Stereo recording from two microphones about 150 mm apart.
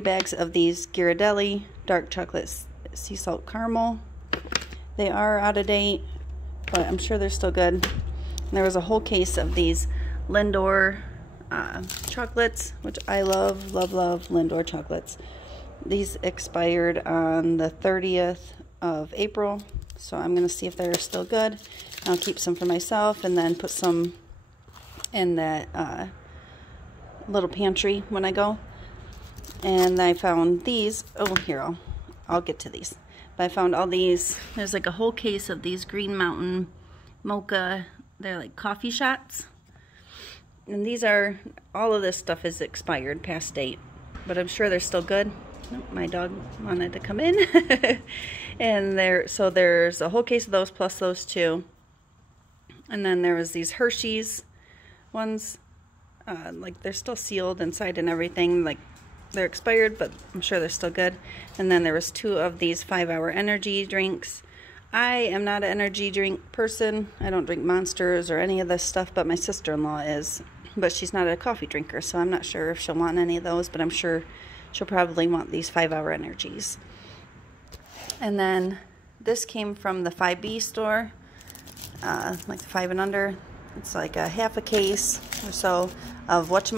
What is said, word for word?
bags of these Ghirardelli dark chocolate sea salt caramel. They are out of date, but I'm sure they're still good. And there was a whole case of these Lindor uh, chocolates, which I love, love, love Lindor chocolates. These expired on the thirtieth of April, so I'm going to see if they're still good. I'll keep some for myself and then put some in that uh, little pantry when I go. And I found these. Oh, here, I'll, I'll get to these. But I found all these. There's like a whole case of these Green Mountain mocha. They're like coffee shots. And these are, all of this stuff is expired, past date. But I'm sure they're still good. Oh, my dog wanted to come in. And there, so there's a whole case of those plus those two. And then there was these Hershey's ones. Uh, like they're still sealed inside and everything. Like they're expired, but I'm sure they're still good. And then there was two of these five hour energy drinks. I am not an energy drink person. I don't drink Monsters or any of this stuff, but my sister-in-law is. But she's not a coffee drinker, so I'm not sure if she'll want any of those, but I'm sure she'll probably want these five hour energies. And then this came from the five B store, uh, like the five and under. It's like a half a case or so of whatchamacallit.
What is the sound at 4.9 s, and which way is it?
A woman's voice, 30° left (ahead or behind).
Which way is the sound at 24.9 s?
30° left (ahead or behind).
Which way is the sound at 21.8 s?
25° left (ahead or behind).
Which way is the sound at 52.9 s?
10° left (ahead or behind).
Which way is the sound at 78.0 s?
5° left (ahead or behind).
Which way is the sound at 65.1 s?
15° left (ahead or behind).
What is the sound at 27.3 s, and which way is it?
A woman's voice, 20° left (ahead or behind).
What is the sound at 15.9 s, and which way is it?
A woman's voice, 25° left (ahead or behind).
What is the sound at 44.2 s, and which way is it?
Speech, 10° left (ahead or behind).